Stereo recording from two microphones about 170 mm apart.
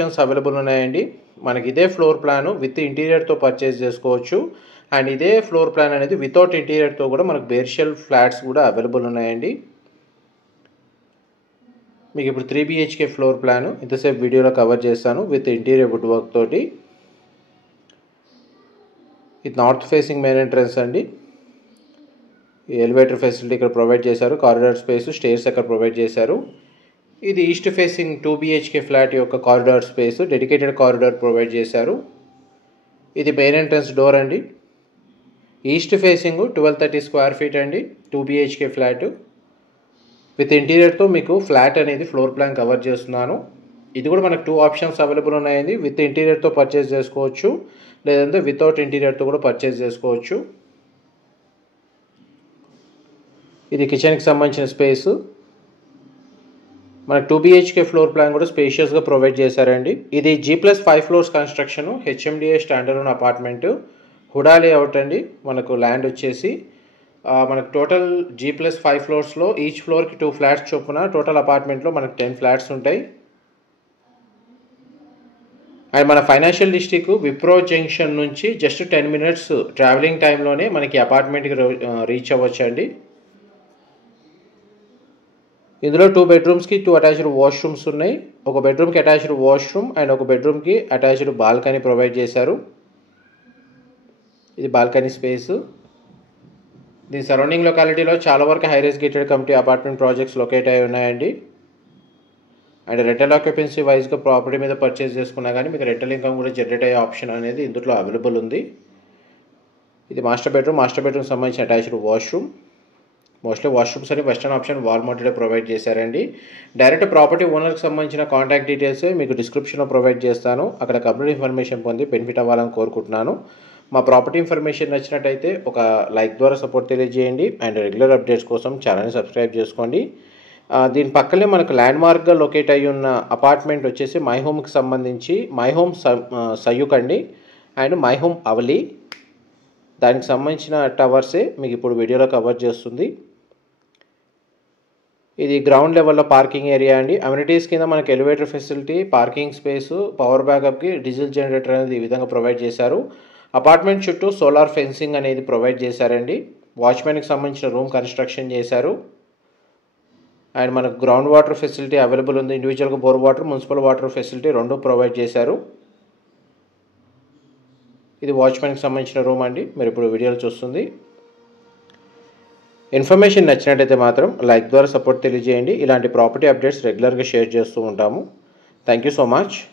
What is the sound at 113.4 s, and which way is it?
A man's voice, 35° left (ahead or behind).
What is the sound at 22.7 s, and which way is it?
Speech, 30° left (ahead or behind).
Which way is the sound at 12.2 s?
40° left (ahead or behind).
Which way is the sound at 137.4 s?
25° left (ahead or behind).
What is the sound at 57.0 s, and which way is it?
Speech, 30° left (ahead or behind).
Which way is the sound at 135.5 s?
25° left (ahead or behind).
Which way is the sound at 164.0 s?
75° left (ahead or behind).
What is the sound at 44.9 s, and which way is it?
Speech, 40° left (ahead or behind).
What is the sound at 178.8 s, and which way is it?
Speech, 30° left (ahead or behind).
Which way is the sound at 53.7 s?
30° left (ahead or behind).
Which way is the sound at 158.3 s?
70° left (ahead or behind).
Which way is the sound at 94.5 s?
35° left (ahead or behind).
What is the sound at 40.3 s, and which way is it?
Speech, 30° left (ahead or behind).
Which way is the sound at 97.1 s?
40° left (ahead or behind).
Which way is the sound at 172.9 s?
30° left (ahead or behind).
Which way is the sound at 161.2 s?
30° left (ahead or behind).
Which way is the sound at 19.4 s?
30° left (ahead or behind).